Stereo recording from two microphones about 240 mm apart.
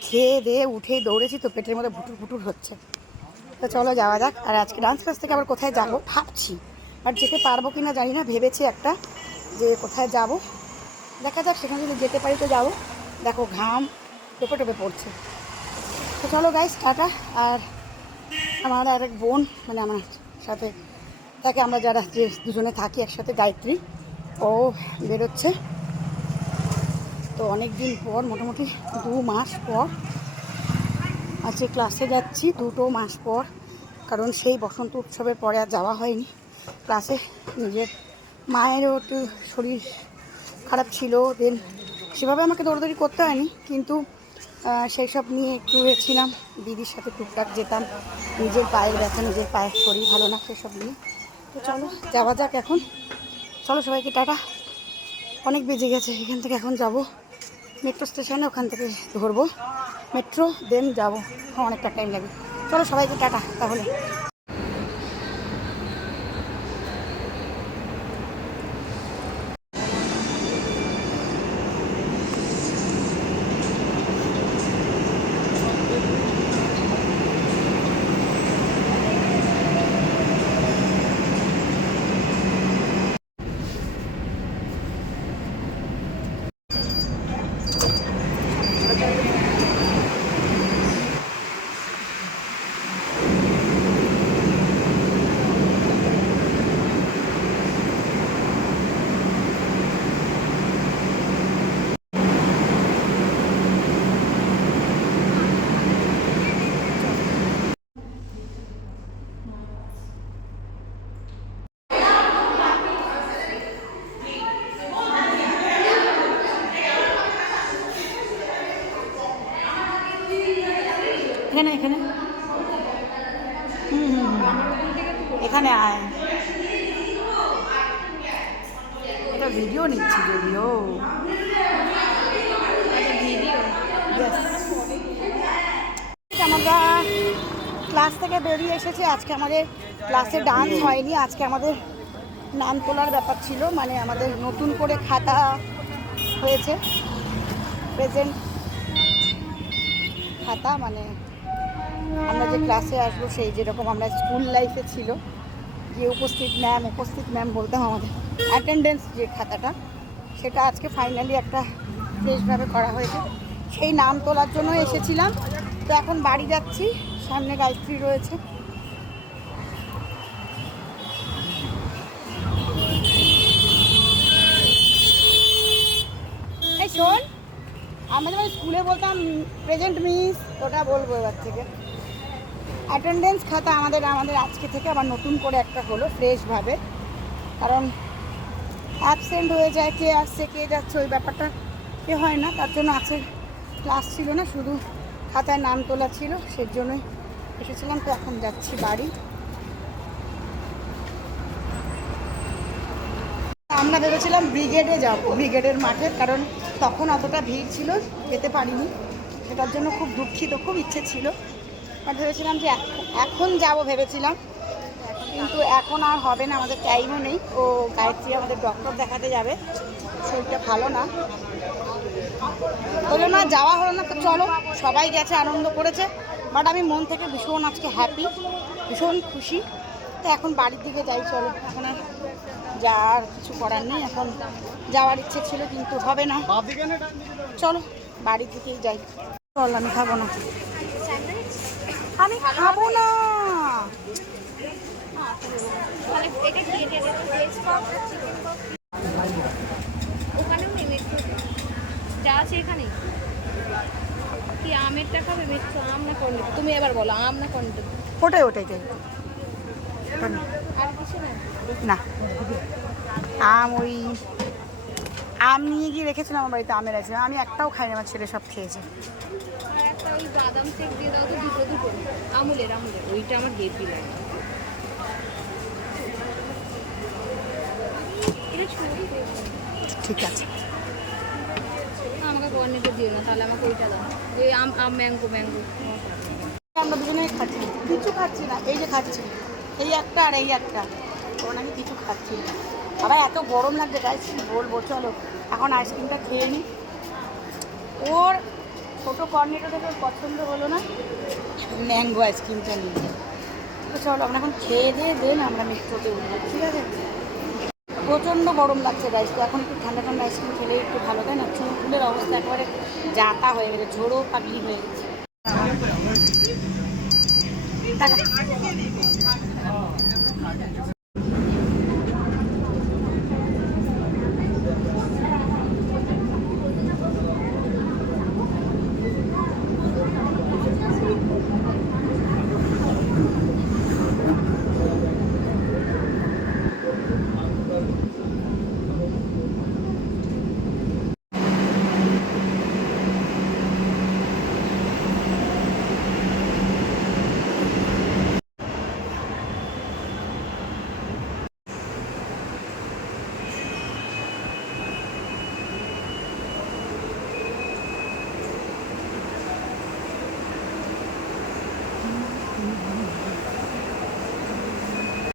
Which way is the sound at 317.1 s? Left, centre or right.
Right.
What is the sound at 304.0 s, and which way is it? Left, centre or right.
Speech, centre.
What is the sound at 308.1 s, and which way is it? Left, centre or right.
Speech, centre.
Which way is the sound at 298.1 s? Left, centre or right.
Centre.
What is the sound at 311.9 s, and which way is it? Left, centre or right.
Speech, centre.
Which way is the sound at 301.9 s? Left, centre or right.
Centre.